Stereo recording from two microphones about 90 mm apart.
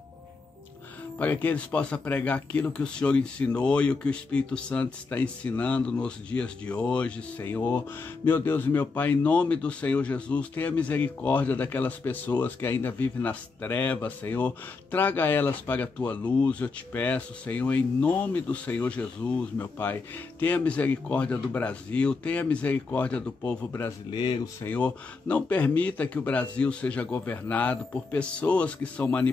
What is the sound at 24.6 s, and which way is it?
Speech, 15° left (ahead or behind).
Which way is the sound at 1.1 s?
20° left (ahead or behind).